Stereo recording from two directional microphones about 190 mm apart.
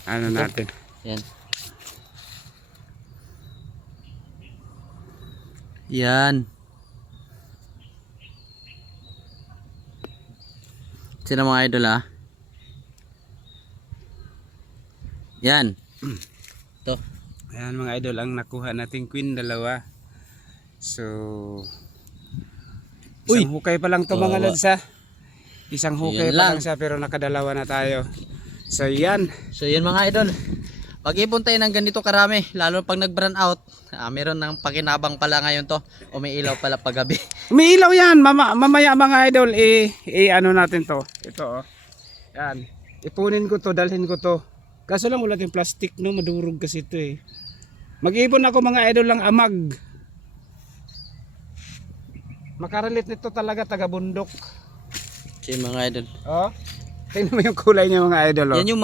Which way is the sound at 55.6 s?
Centre (ahead or behind).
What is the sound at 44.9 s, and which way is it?
Speech, 25° right (ahead or behind).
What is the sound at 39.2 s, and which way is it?
Speech, 10° right (ahead or behind).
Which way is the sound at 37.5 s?
Centre (ahead or behind).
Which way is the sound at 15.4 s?
15° right (ahead or behind).